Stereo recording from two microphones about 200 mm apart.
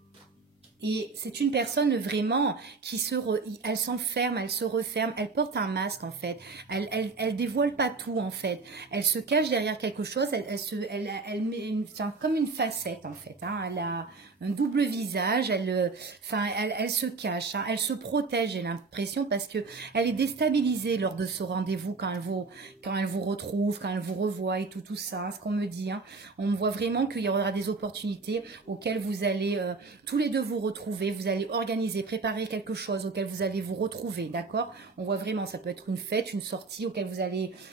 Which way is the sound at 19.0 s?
55° right (ahead or behind).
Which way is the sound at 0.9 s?
55° right (ahead or behind).